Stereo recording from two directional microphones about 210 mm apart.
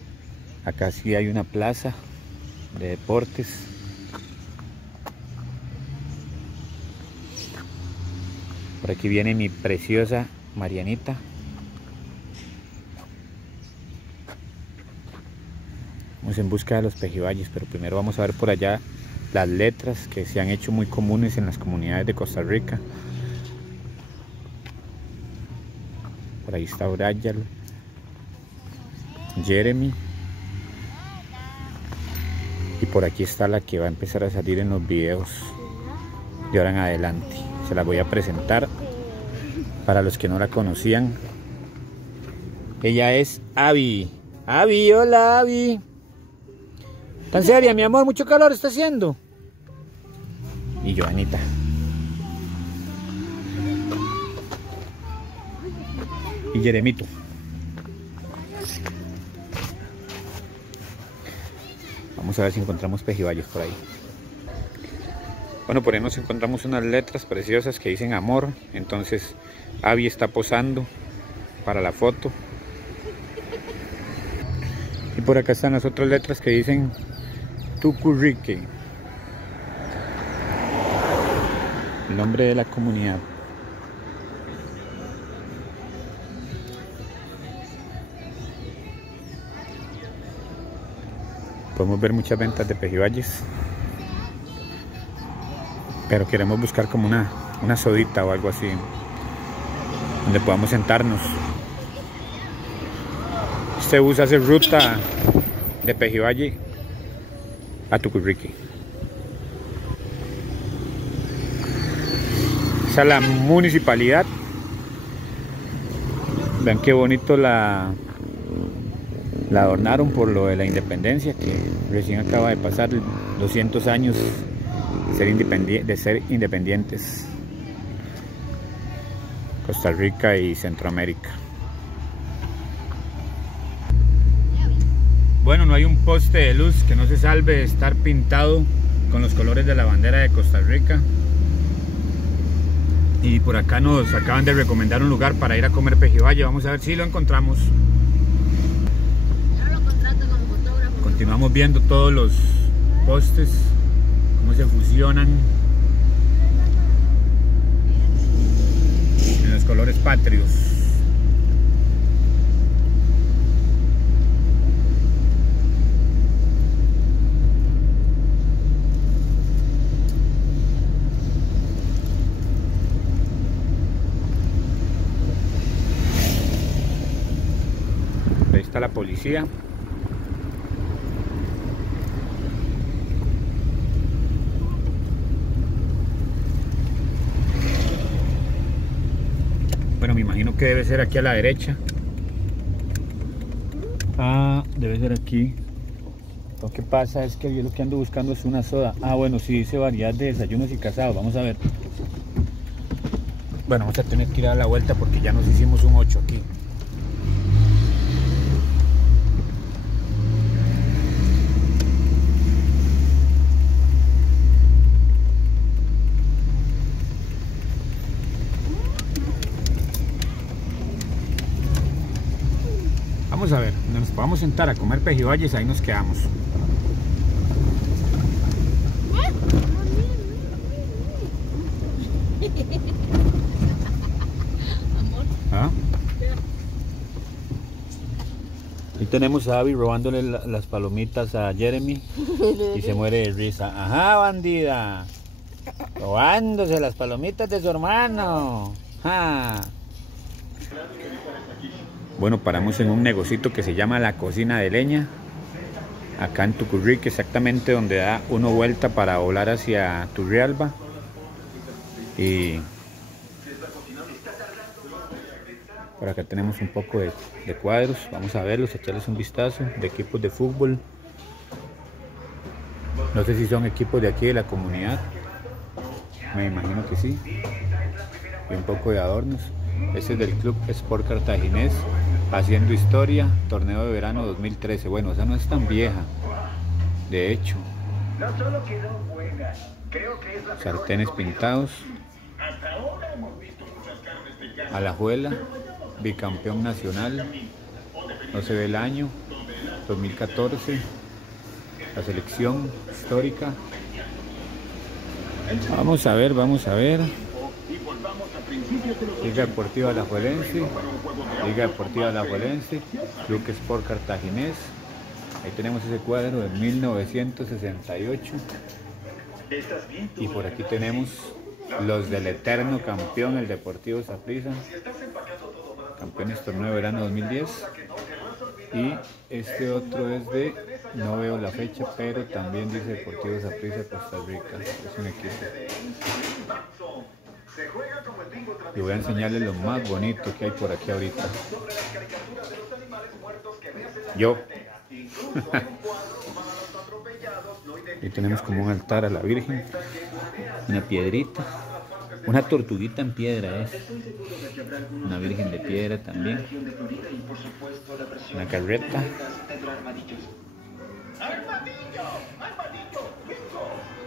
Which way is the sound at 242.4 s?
20° right (ahead or behind).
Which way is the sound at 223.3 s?
15° right (ahead or behind).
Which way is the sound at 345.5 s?
5° right (ahead or behind).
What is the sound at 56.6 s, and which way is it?
Speech, 55° right (ahead or behind).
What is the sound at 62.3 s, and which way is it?
Speech, 5° right (ahead or behind).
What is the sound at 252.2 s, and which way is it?
Speech, 5° left (ahead or behind).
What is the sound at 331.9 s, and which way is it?
A man's voice, centre (ahead or behind).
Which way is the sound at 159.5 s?
10° right (ahead or behind).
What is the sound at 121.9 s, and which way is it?
Speech, 20° right (ahead or behind).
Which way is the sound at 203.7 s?
25° right (ahead or behind).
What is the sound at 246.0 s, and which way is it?
Speech, 25° right (ahead or behind).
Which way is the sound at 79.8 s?
55° right (ahead or behind).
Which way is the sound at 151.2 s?
10° right (ahead or behind).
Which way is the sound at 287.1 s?
5° right (ahead or behind).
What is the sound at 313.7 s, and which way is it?
Speech, 5° right (ahead or behind).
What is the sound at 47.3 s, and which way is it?
Speech, 30° right (ahead or behind).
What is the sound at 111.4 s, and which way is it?
Vehicle, 50° left (ahead or behind).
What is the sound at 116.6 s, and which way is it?
Speech, 5° right (ahead or behind).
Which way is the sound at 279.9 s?
Centre (ahead or behind).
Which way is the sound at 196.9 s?
15° right (ahead or behind).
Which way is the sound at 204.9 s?
20° right (ahead or behind).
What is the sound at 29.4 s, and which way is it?
Speech, 20° right (ahead or behind).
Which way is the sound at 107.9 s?
5° right (ahead or behind).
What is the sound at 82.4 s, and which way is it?
Speech, 20° right (ahead or behind).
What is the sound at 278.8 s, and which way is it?
Speech, 10° right (ahead or behind).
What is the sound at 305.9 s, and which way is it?
Speech, 30° right (ahead or behind).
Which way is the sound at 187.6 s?
35° right (ahead or behind).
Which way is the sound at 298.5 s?
Centre (ahead or behind).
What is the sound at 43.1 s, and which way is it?
Speech, 25° right (ahead or behind).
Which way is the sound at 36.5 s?
15° right (ahead or behind).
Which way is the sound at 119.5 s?
10° right (ahead or behind).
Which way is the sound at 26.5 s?
10° right (ahead or behind).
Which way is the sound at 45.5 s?
30° right (ahead or behind).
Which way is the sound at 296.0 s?
Centre (ahead or behind).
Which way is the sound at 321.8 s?
5° right (ahead or behind).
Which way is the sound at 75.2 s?
15° right (ahead or behind).